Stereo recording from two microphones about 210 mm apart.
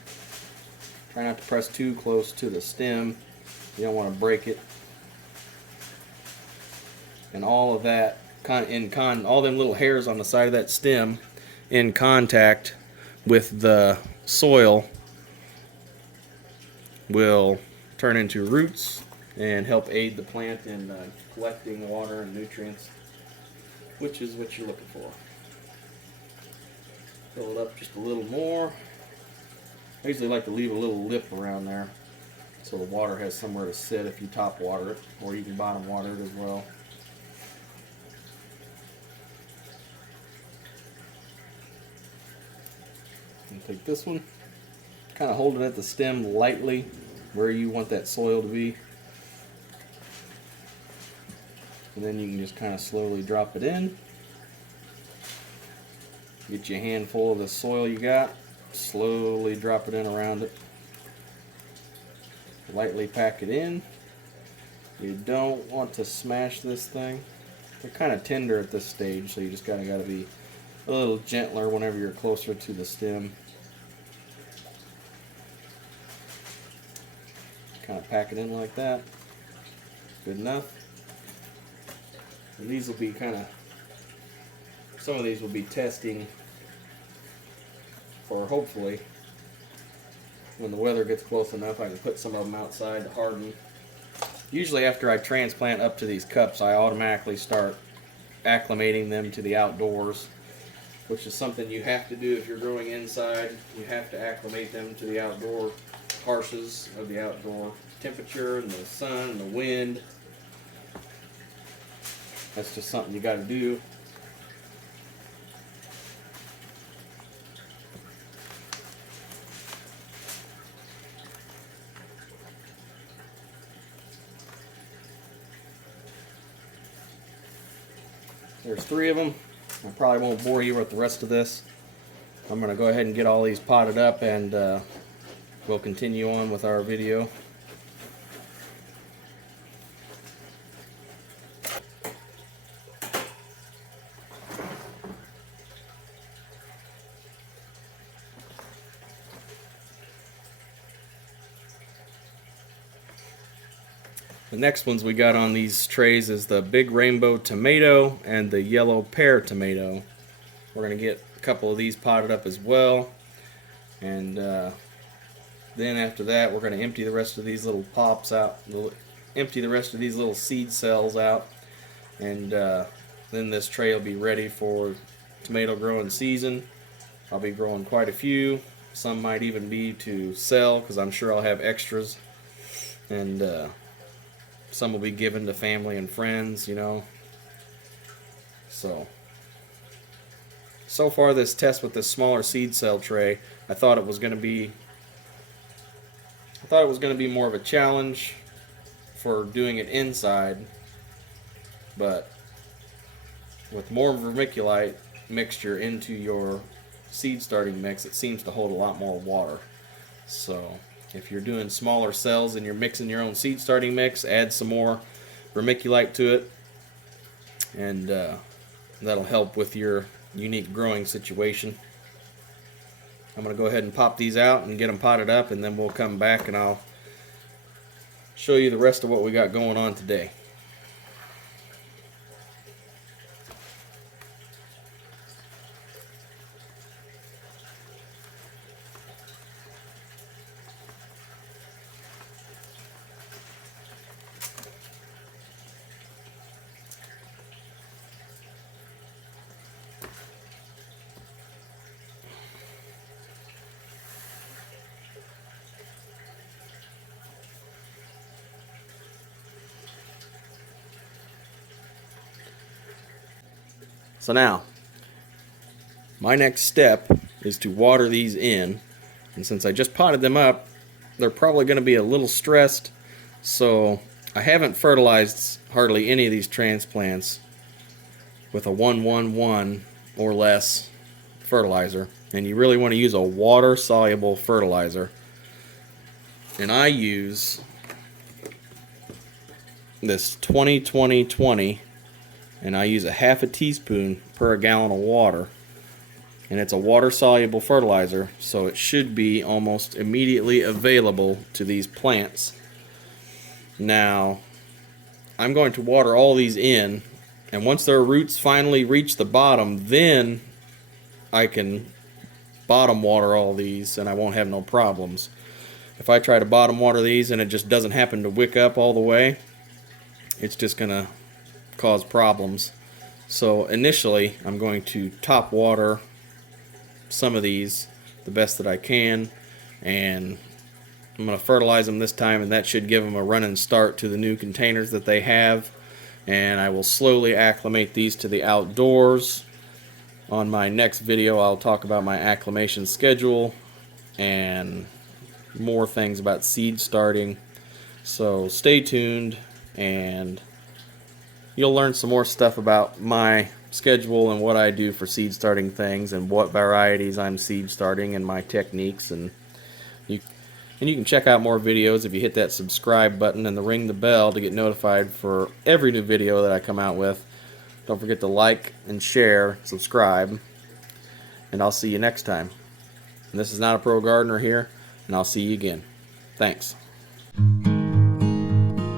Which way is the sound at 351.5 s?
25° right (ahead or behind).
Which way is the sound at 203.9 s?
65° right (ahead or behind).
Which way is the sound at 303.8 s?
35° right (ahead or behind).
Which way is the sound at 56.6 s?
50° right (ahead or behind).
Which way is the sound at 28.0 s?
50° right (ahead or behind).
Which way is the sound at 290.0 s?
30° right (ahead or behind).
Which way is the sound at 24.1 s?
50° right (ahead or behind).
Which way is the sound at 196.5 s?
65° right (ahead or behind).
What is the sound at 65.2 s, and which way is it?
Speech, 50° right (ahead or behind).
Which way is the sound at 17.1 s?
65° right (ahead or behind).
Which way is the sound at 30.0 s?
50° right (ahead or behind).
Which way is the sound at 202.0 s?
65° right (ahead or behind).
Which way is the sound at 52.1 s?
45° right (ahead or behind).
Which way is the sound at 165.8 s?
60° right (ahead or behind).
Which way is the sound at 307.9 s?
35° right (ahead or behind).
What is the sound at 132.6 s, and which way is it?
Speech, 55° right (ahead or behind).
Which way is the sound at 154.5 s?
65° right (ahead or behind).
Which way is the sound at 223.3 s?
65° right (ahead or behind).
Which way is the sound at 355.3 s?
15° right (ahead or behind).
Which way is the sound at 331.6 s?
40° right (ahead or behind).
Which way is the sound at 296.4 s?
40° right (ahead or behind).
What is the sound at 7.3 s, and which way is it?
Speech, 50° right (ahead or behind).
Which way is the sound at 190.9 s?
65° right (ahead or behind).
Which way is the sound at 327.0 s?
40° right (ahead or behind).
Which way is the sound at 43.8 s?
45° right (ahead or behind).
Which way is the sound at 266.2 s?
35° right (ahead or behind).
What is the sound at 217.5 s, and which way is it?
Speech, 65° right (ahead or behind).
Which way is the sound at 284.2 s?
40° right (ahead or behind).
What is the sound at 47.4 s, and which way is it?
Speech, 50° right (ahead or behind).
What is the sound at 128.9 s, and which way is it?
Speech, 45° right (ahead or behind).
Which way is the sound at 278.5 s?
40° right (ahead or behind).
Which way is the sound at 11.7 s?
50° right (ahead or behind).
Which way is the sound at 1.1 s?
50° right (ahead or behind).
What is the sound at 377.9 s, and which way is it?
Music, 20° right (ahead or behind).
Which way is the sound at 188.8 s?
65° right (ahead or behind).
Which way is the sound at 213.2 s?
65° right (ahead or behind).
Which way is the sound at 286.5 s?
50° right (ahead or behind).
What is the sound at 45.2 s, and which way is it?
Speech, 45° right (ahead or behind).